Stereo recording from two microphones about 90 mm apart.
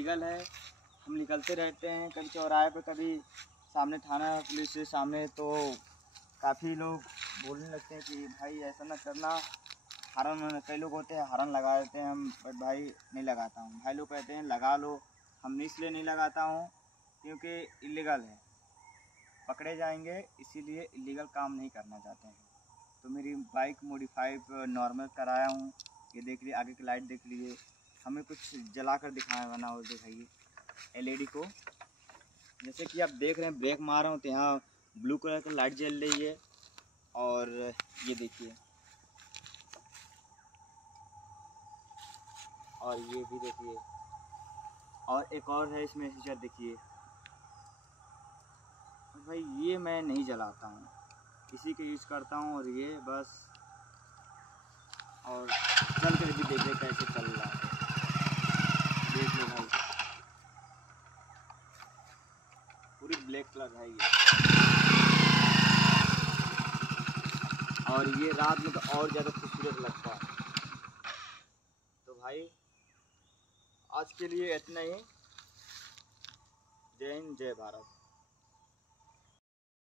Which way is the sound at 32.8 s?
50° left (ahead or behind).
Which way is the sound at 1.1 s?
85° left.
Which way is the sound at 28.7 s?
35° left (ahead or behind).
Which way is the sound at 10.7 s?
35° left (ahead or behind).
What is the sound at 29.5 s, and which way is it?
Speech, 60° left (ahead or behind).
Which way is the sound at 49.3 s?
25° left (ahead or behind).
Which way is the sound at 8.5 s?
35° left (ahead or behind).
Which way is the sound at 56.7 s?
20° right (ahead or behind).